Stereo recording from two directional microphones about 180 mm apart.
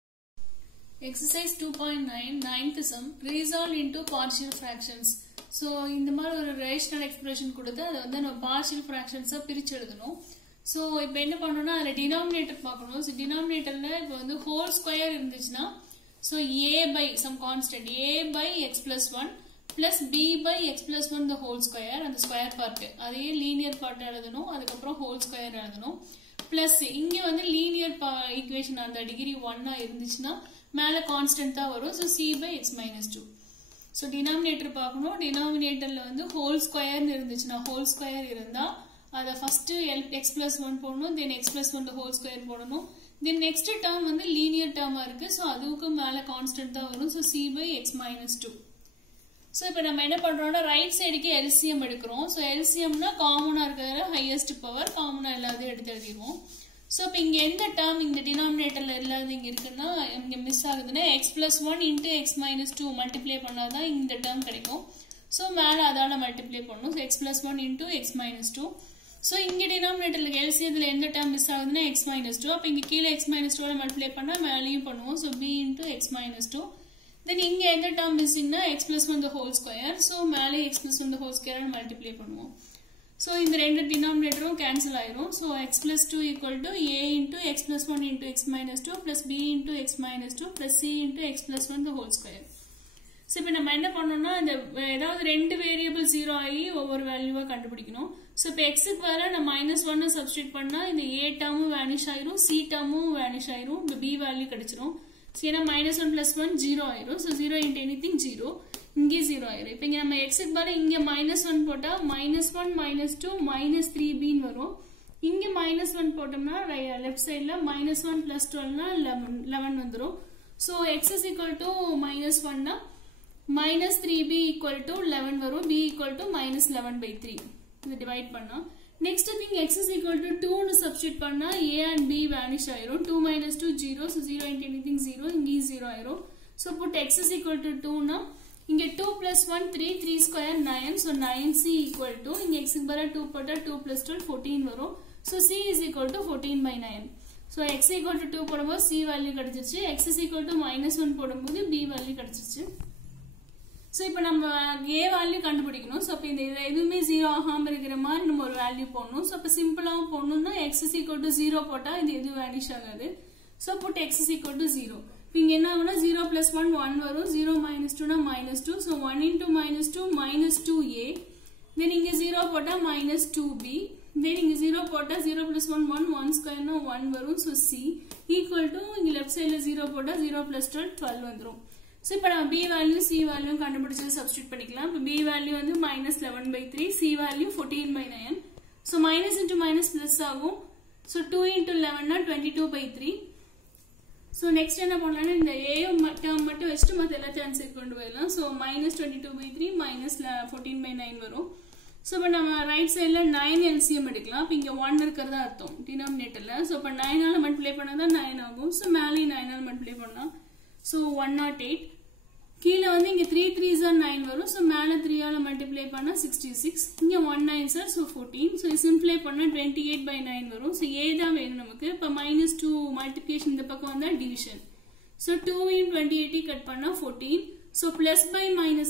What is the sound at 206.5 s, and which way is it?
A woman's voice, 80° right.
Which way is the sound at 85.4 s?
40° right (ahead or behind).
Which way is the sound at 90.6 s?
45° right (ahead or behind).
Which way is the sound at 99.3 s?
40° right (ahead or behind).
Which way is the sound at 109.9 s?
90° right.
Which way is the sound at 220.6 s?
90° right.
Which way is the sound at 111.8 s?
50° right (ahead or behind).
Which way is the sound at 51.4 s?
25° right (ahead or behind).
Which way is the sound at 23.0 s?
45° right (ahead or behind).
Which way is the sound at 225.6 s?
90° right.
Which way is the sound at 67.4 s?
40° right (ahead or behind).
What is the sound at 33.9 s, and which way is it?
A woman's voice, 40° right (ahead or behind).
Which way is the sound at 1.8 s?
50° right (ahead or behind).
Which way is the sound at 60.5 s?
45° right (ahead or behind).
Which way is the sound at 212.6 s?
90° right.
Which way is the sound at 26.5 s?
40° right (ahead or behind).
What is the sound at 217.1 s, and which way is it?
A woman's voice, 90° right.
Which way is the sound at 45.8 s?
35° right (ahead or behind).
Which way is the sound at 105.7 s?
90° right.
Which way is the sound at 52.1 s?
40° right (ahead or behind).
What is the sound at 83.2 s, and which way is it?
A woman's voice, 40° right (ahead or behind).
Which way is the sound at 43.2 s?
40° right (ahead or behind).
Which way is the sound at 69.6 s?
45° right (ahead or behind).